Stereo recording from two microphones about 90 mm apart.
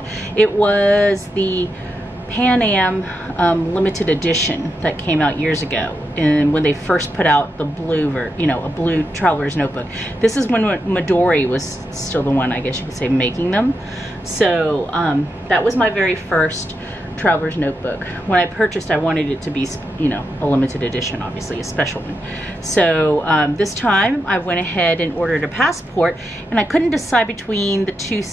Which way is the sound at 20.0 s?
20° left (ahead or behind).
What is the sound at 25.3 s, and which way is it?
A woman's voice, 5° right (ahead or behind).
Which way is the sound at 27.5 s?
20° left (ahead or behind).